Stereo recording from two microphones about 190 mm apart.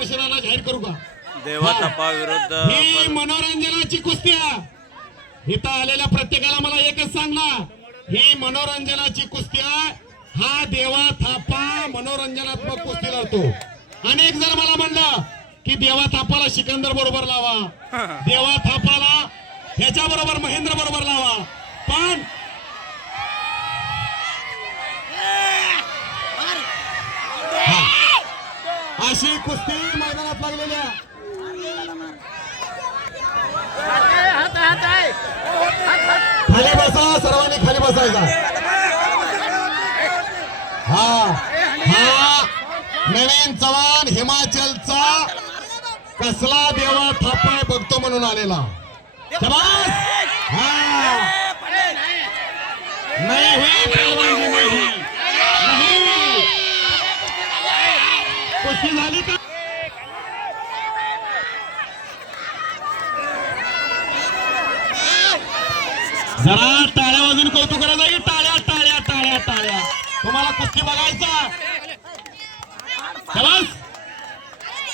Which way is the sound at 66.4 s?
35° left (ahead or behind).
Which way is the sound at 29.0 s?
55° left (ahead or behind).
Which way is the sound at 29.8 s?
50° left (ahead or behind).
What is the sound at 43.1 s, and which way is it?
A man's voice, 60° left (ahead or behind).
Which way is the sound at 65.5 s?
40° left (ahead or behind).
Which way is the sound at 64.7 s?
50° left (ahead or behind).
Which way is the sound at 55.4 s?
25° left (ahead or behind).